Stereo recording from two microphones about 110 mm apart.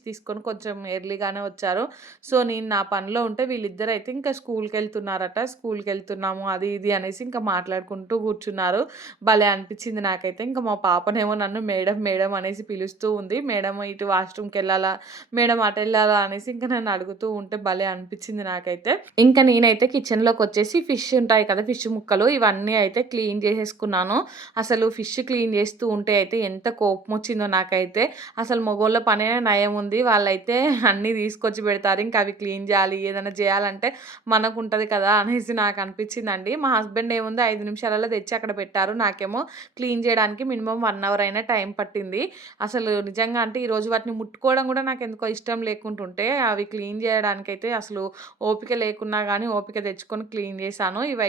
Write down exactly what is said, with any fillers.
తీసుకొని కొంచెం ఎర్లీగానే వచ్చారు. సో నేను నా పనిలో ఉంటే వీళ్ళిద్దరు అయితే ఇంకా స్కూల్కి వెళ్తున్నారట. స్కూల్కి వెళ్తున్నాము అది ఇది అనేసి ఇంకా మాట్లాడుకుంటూ కూర్చున్నారు. భలే అనిపించింది నాకైతే. ఇంకా మా పాపనేమో నన్ను మేడం మేడం అనేసి పిలుస్తూ ఉంది. మేడం ఇటు వాష్రూమ్కి వెళ్ళాలా, మేడం అటు వెళ్ళాలా అనేసి ఇంకా నన్ను అడుగుతూ ఉంటే భలే అనిపించింది నాకైతే. ఇంకా నేనైతే కిచెన్లోకి వచ్చేసి ఫిష్ ఉంటాయి కదా, ఫిష్ ముక్కలు ఇవన్నీ అయితే క్లీన్ చేసేసుకున్నాను. అసలు ఫిష్ క్లీన్ చేస్తూ ఉంటే అయితే ఎంత కోపం వచ్చిందో నాకైతే. అసలు మగోళ్ళ పనే నయం ఉంది, వాళ్ళైతే అన్నీ తీసుకొచ్చి పెడతారు, ఇంకా అవి క్లీన్ చేయాలి ఏదైనా చేయాలంటే మనకు ఉంటుంది కదా అనేసి నాకు అనిపించిందండి. మా హస్బెండ్ ఏముంది ఐదు నిమిషాలలో తెచ్చి అక్కడ పెట్టారు. నాకేమో క్లీన్ చేయడానికి మినిమం వన్ అవర్ అయినా టైం పట్టింది. అసలు నిజంగా అంటే ఈరోజు వాటిని ముట్టుకోవడం కూడా నాకు ఎందుకో ఇష్టం లేకుంటుంటే అవి క్లీన్ చేయడానికైతే అసలు ఓపిక లేకున్నా కానీ ఓపిక తెచ్చుకొని క్లీన్ చేశాను. ఇవి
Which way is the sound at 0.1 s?
25° right (ahead or behind).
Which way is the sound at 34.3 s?
25° right (ahead or behind).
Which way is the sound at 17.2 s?
30° right (ahead or behind).